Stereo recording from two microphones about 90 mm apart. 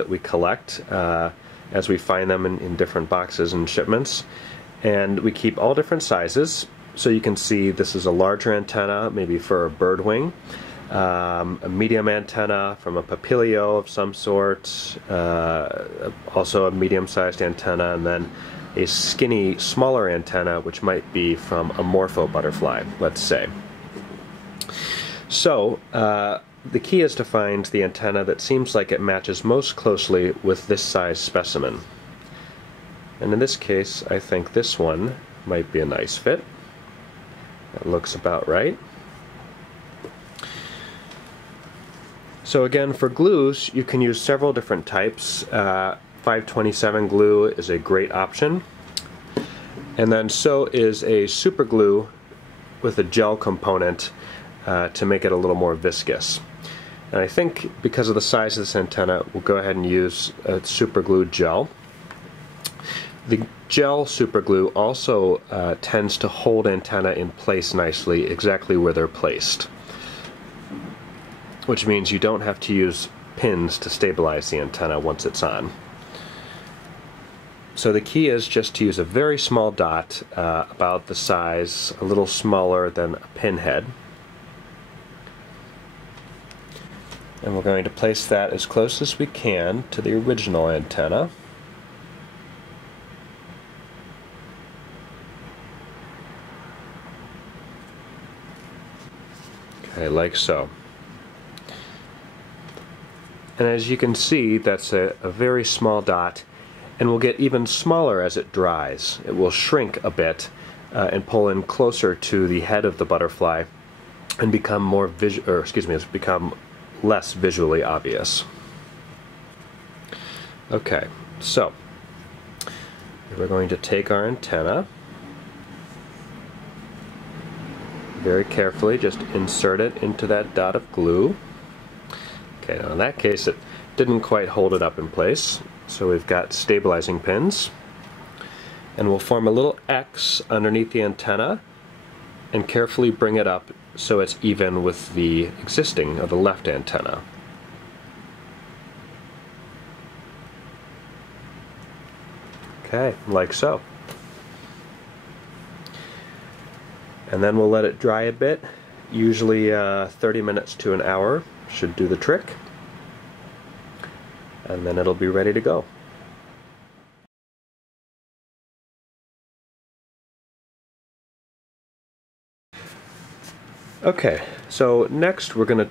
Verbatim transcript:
that we collect uh, as we find them in, in different boxes and shipments. And we keep all different sizes. So you can see this is a larger antenna, maybe for a bird wing, um, a medium antenna from a papilio of some sort, uh, also a medium-sized antenna, and then a skinny, smaller antenna, which might be from a morpho butterfly, let's say. So uh, the key is to find the antenna that seems like it matches most closely with this size specimen. And in this case, I think this one might be a nice fit. That looks about right. So again, for glues, you can use several different types. Uh, five twenty-seven glue is a great option. And then so is a super glue with a gel component uh, to make it a little more viscous. And I think because of the size of this antenna, we'll go ahead and use a super glue gel. The gel super glue also uh, tends to hold antenna in place nicely, exactly where they're placed, which means you don't have to use pins to stabilize the antenna once it's on. So the key is just to use a very small dot, uh, about the size, a little smaller than a pinhead. And we're going to place that as close as we can to the original antenna. Okay, like so. And as you can see, that's a, a very small dot, and will get even smaller as it dries. It will shrink a bit uh, and pull in closer to the head of the butterfly and become more vis- or excuse me, it's become less visually obvious. Okay, so we're going to take our antenna, very carefully just insert it into that dot of glue. Okay, now in that case it didn't quite hold it up in place, so we've got stabilizing pins, and we'll form a little X underneath the antenna and carefully bring it up so it's even with the existing of the left antenna. Okay, like so. And then we'll let it dry a bit. Usually uh, thirty minutes to an hour should do the trick. And then it'll be ready to go. Okay, so next we're going to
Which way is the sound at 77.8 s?
90° left.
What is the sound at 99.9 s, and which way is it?
Speech, 80° left.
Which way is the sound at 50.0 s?
55° left (ahead or behind).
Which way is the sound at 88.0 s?
60° left (ahead or behind).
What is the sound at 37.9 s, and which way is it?
Speech, 45° left (ahead or behind).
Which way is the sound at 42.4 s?
75° left (ahead or behind).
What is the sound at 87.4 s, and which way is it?
Speech, 60° left (ahead or behind).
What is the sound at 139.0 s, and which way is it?
Speech, 90° left.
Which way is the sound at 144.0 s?
85° left.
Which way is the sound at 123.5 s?
90° left.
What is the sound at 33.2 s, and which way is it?
Speech, 50° left (ahead or behind).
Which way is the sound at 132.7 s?
60° left (ahead or behind).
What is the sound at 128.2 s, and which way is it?
Speech, 60° left (ahead or behind).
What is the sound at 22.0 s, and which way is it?
Speech, 40° left (ahead or behind).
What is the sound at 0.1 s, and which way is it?
Speech, 45° left (ahead or behind).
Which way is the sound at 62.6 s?
55° left (ahead or behind).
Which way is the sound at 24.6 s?
75° left (ahead or behind).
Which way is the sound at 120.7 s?
70° left (ahead or behind).